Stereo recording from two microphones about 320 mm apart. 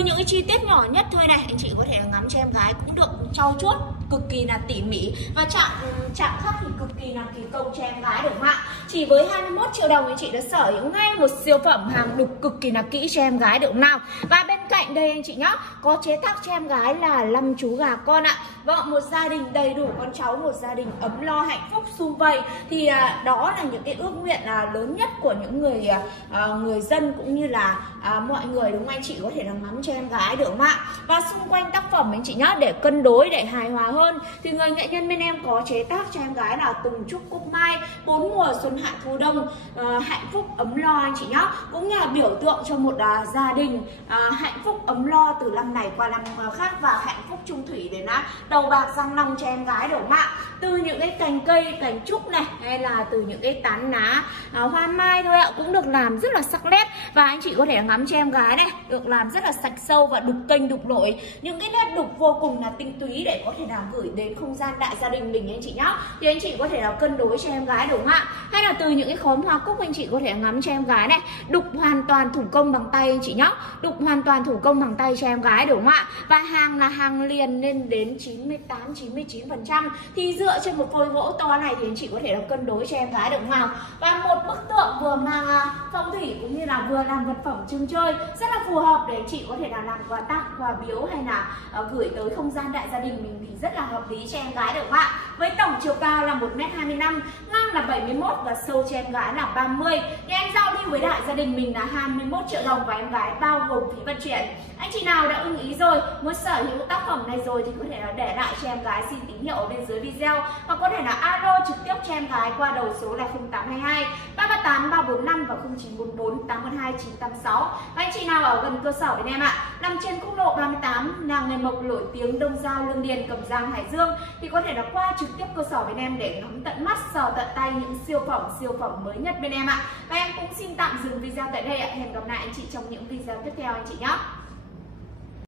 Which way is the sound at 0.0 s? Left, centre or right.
Centre.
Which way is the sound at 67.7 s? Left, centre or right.
Left.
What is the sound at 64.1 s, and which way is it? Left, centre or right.
A woman's voice, left.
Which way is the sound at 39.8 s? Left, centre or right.
Left.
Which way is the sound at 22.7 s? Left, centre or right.
Left.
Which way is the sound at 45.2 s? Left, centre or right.
Left.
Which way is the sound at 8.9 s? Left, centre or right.
Centre.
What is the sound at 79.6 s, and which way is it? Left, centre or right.
A woman's voice, left.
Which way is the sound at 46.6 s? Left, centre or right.
Left.